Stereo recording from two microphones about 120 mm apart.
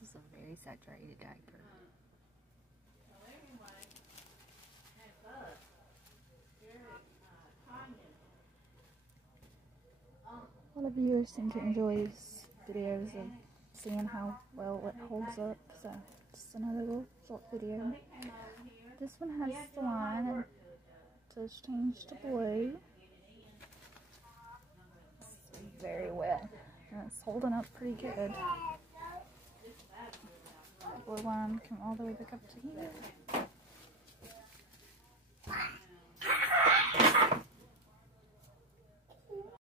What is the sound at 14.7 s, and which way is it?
Speech, 10° right (ahead or behind).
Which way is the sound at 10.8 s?
35° right (ahead or behind).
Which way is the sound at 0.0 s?
15° right (ahead or behind).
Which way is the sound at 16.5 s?
25° right (ahead or behind).